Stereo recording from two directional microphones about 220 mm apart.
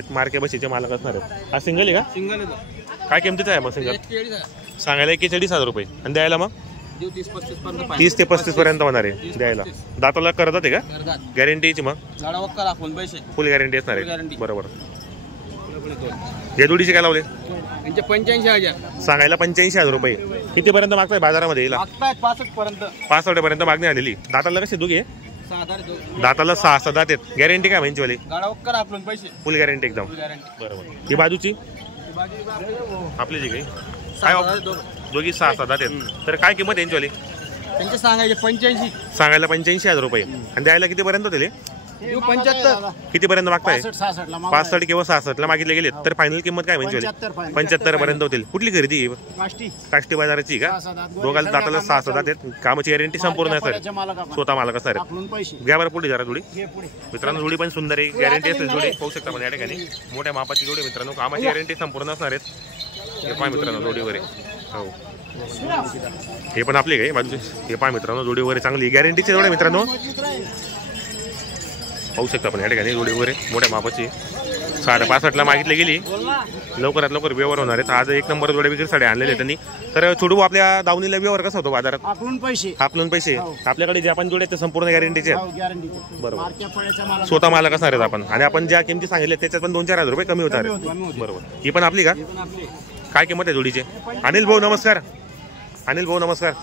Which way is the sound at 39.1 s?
10° right (ahead or behind).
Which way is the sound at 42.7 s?
10° right (ahead or behind).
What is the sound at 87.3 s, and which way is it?
A man's voice, 5° left (ahead or behind).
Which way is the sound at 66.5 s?
5° right (ahead or behind).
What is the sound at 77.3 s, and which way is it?
A man's voice, 5° right (ahead or behind).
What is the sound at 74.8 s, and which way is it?
Speech, 5° right (ahead or behind).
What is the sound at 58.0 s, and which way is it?
Speech, 10° right (ahead or behind).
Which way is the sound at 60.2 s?
5° left (ahead or behind).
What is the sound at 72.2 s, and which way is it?
Speech, 5° right (ahead or behind).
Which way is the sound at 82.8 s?
15° right (ahead or behind).